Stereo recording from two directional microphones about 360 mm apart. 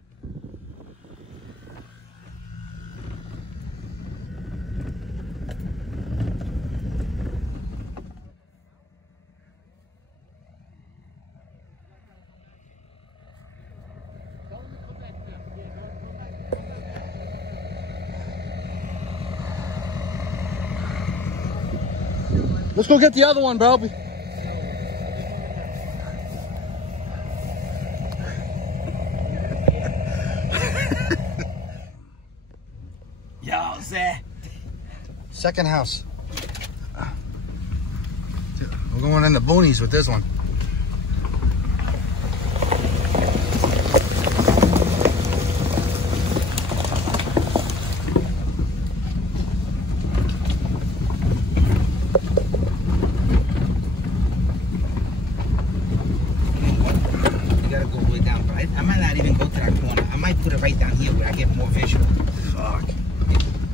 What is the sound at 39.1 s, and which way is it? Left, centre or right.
Speech, centre.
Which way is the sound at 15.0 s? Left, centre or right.
Right.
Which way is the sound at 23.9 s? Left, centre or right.
Right.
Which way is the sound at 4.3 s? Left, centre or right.
Centre.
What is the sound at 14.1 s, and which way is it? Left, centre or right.
Vehicle, right.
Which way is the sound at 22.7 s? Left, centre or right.
Right.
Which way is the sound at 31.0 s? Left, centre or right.
Right.